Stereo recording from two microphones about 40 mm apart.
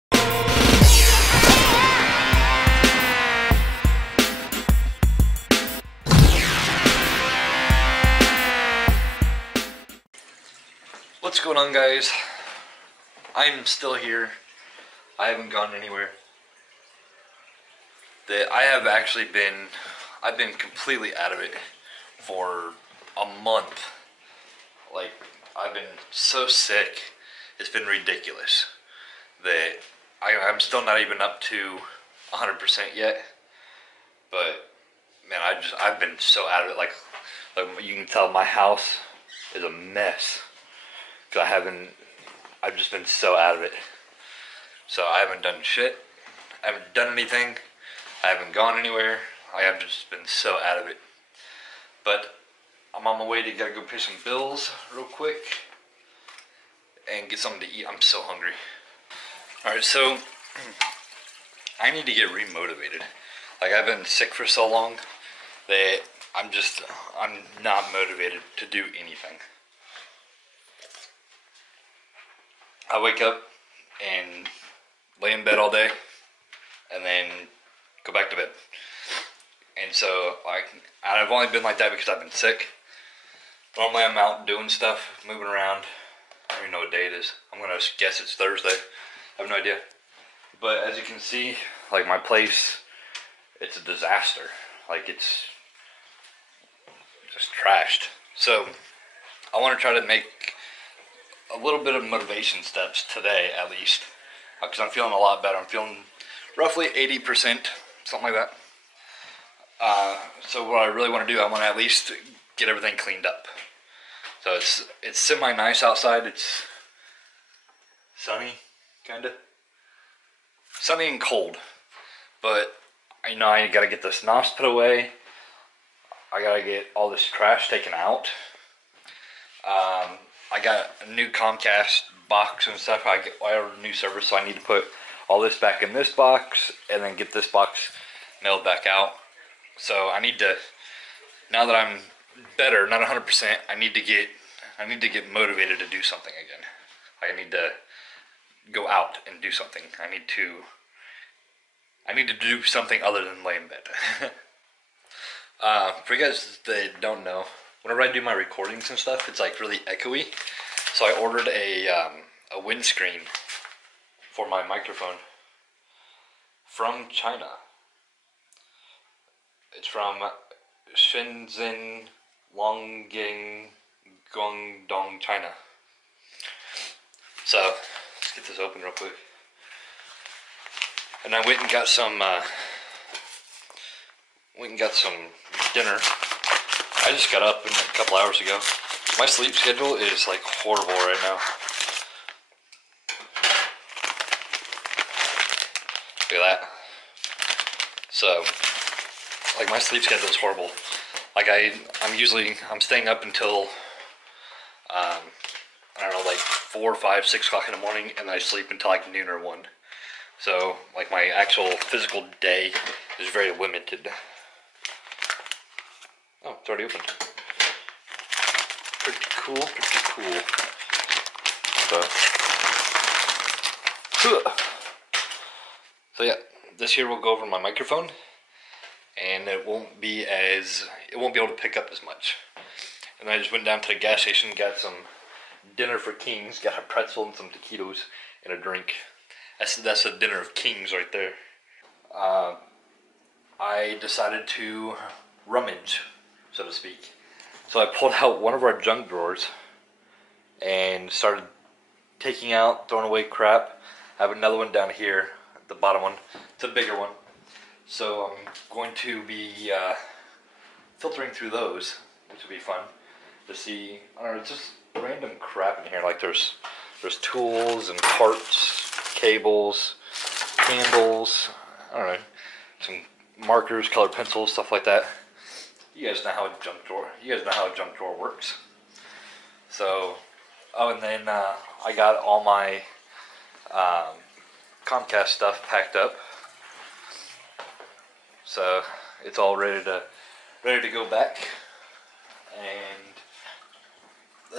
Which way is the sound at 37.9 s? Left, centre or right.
Right.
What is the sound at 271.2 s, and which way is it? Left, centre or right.
Speech, right.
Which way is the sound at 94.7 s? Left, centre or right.
Left.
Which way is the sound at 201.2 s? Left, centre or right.
Centre.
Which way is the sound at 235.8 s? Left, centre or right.
Centre.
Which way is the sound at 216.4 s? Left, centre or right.
Centre.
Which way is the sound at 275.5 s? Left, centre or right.
Centre.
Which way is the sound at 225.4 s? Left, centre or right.
Left.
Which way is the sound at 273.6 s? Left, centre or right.
Right.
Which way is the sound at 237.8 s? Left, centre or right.
Left.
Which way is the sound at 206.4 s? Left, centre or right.
Centre.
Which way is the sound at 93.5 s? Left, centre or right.
Left.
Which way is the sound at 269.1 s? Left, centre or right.
Right.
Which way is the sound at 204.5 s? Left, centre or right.
Centre.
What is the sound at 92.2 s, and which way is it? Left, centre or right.
Speech, left.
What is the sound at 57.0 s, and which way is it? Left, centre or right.
Speech, centre.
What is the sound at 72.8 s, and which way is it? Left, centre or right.
Speech, centre.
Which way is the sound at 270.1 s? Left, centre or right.
Centre.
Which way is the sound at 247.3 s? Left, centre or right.
Right.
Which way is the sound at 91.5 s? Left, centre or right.
Left.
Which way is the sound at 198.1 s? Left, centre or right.
Centre.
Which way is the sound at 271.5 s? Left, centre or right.
Right.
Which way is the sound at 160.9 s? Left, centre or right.
Centre.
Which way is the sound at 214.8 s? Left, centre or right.
Centre.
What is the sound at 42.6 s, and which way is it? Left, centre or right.
Speech, right.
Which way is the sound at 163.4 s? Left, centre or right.
Centre.